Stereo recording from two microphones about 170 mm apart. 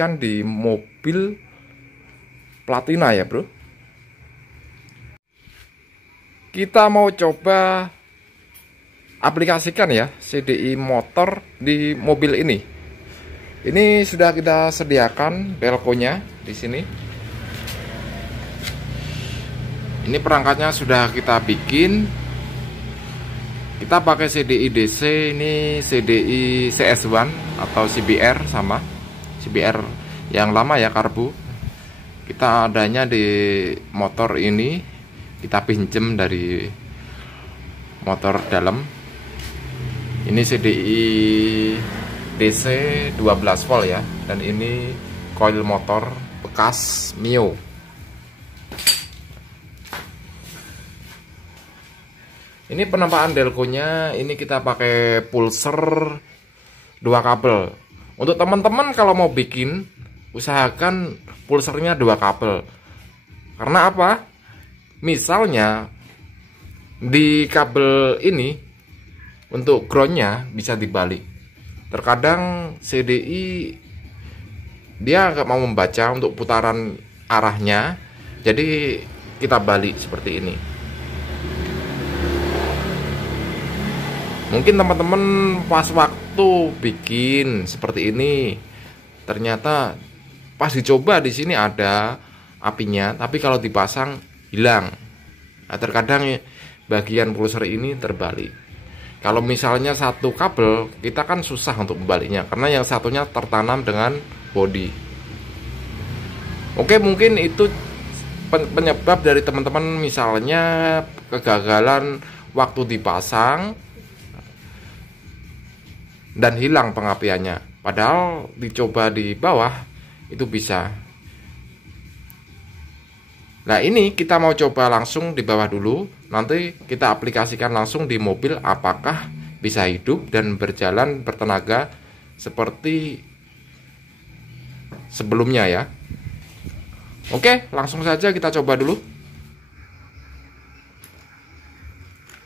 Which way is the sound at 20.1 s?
5° left (ahead or behind).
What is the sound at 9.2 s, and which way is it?
Speech, 10° left (ahead or behind).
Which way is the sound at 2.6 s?
10° left (ahead or behind).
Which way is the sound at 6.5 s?
10° left (ahead or behind).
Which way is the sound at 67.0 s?
10° left (ahead or behind).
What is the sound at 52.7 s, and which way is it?
Speech, 10° left (ahead or behind).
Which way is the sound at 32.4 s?
10° left (ahead or behind).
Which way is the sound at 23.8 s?
10° left (ahead or behind).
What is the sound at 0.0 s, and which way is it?
Speech, 10° left (ahead or behind).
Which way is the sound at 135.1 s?
5° left (ahead or behind).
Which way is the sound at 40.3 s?
10° left (ahead or behind).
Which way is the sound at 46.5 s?
20° left (ahead or behind).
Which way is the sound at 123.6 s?
10° left (ahead or behind).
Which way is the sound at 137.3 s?
10° left (ahead or behind).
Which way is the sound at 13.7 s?
20° left (ahead or behind).